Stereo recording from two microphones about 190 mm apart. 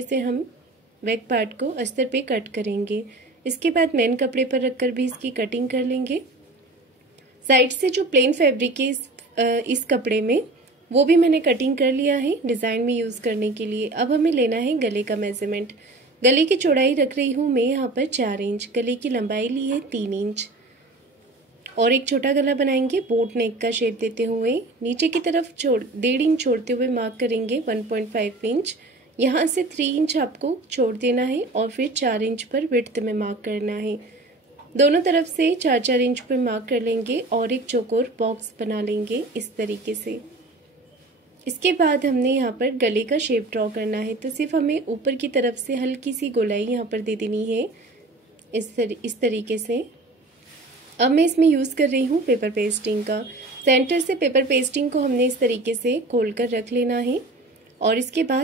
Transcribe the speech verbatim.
से हम back part को अस्तर पे कट करेंगे। इसके बाद मेन कपड़े पर रखकर भी इसकी कटिंग कर लेंगे। साइड से जो प्लेन फैब्रिक है इस, इस कपड़े में वो भी मैंने कटिंग कर लिया है डिजाइन में यूज करने के लिए। अब हमें लेना है गले का मेजरमेंट। गले की चौड़ाई रख रही हूँ मैं यहाँ पर चार इंच, गले की लंबाई ली है तीन इंच और एक छोटा गला बनाएंगे बोट नेक का शेप देते हुए। नीचे की तरफ छोड़ डेढ़ इंच छोड़ते हुए मार्क करेंगे वन पॉइंट फाइव इंच। यहाँ से थ्री इंच आपको छोड़ देना है और फिर चार इंच पर विड्थ में मार्क करना है। दोनों तरफ से चार चार इंच पर मार्क कर लेंगे और एक चौकोर बॉक्स बना लेंगे इस तरीके से। इसके बाद हमने यहाँ पर गले का शेप ड्रॉ करना है, तो सिर्फ हमें ऊपर की तरफ से हल्की सी गोलाई यहाँ पर दे देनी है इस तर, इस तरीके से। अब मैं इसमें यूज़ कर रही हूँ पेपर पेस्टिंग का। सेंटर से पेपर पेस्टिंग को हमने इस तरीके से खोल कर रख लेना है और इसके बाद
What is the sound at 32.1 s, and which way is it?
A woman's voice, 45° right (ahead or behind).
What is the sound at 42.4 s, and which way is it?
A woman's voice, 50° right (ahead or behind).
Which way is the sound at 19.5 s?
65° right (ahead or behind).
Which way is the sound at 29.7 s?
65° right (ahead or behind).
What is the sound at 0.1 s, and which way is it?
Speech, 45° right (ahead or behind).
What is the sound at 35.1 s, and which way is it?
Speech, 65° right (ahead or behind).